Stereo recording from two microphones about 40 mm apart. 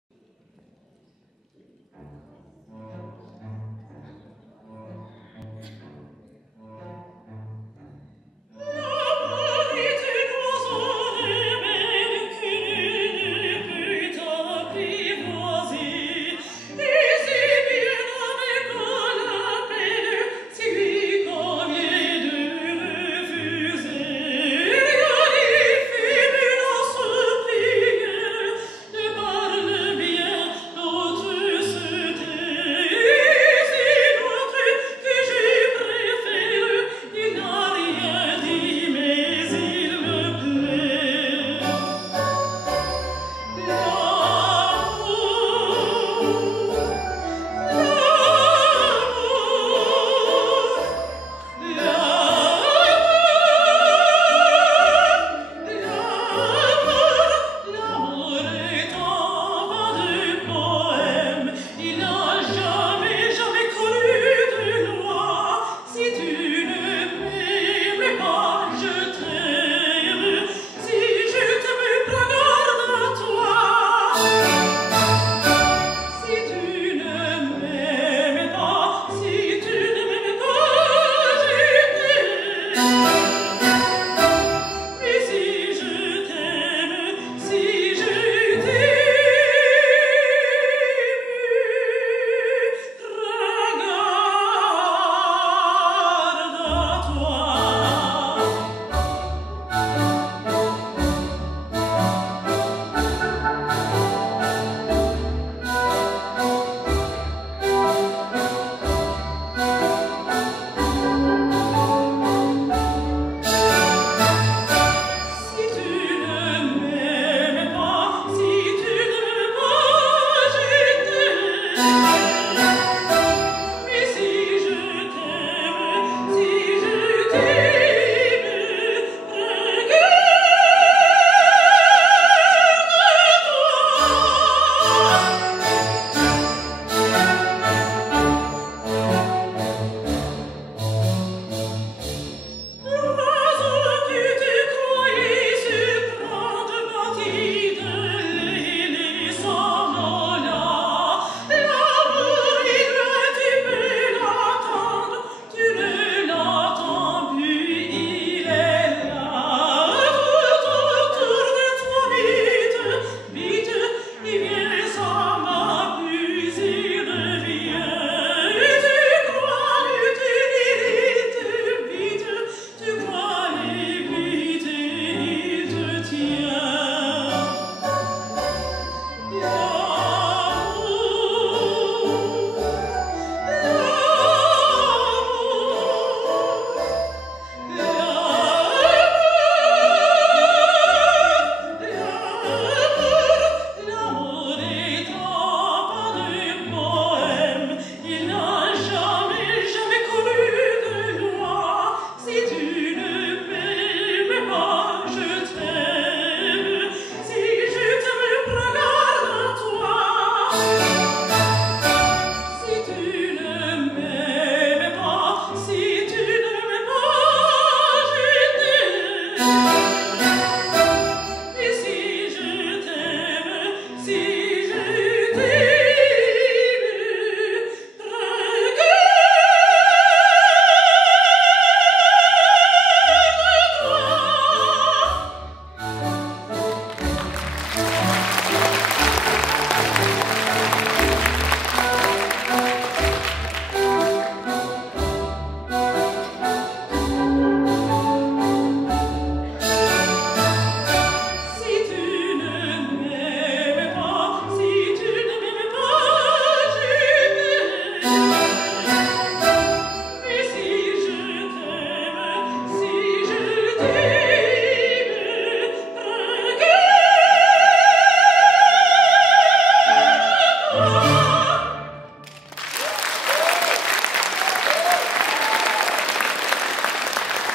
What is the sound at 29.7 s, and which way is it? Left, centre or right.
Opera, right.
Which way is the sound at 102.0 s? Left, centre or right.
Centre.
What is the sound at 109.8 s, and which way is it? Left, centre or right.
Music, centre.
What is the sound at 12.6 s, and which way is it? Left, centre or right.
Music, right.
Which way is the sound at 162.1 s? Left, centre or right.
Centre.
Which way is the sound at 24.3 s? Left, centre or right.
Right.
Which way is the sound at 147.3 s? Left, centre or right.
Right.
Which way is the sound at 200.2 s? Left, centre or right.
Centre.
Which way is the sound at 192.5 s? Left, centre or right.
Centre.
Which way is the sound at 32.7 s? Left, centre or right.
Right.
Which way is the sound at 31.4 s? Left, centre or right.
Right.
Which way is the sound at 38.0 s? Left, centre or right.
Right.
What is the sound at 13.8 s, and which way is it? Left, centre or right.
Opera, right.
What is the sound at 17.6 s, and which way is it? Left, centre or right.
Opera, right.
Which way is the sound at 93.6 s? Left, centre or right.
Right.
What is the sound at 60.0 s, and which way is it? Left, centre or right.
Opera, centre.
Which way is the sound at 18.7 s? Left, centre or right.
Right.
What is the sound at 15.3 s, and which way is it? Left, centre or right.
Opera, right.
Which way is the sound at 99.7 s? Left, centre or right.
Right.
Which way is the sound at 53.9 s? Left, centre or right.
Centre.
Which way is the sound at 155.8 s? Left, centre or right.
Centre.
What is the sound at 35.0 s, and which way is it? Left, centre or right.
Opera, right.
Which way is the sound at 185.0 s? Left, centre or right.
Centre.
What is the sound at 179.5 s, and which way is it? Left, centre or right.
Music, centre.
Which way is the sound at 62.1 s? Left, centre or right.
Right.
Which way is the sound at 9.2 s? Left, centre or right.
Centre.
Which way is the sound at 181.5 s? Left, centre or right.
Right.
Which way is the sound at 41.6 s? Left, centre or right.
Right.